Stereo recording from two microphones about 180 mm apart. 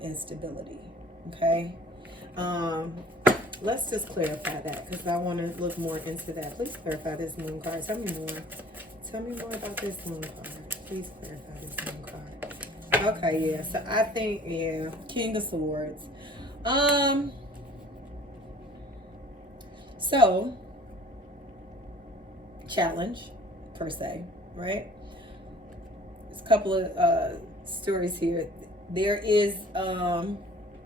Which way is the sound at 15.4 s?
30° right (ahead or behind).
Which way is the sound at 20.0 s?
25° right (ahead or behind).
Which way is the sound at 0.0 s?
30° right (ahead or behind).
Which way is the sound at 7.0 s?
25° right (ahead or behind).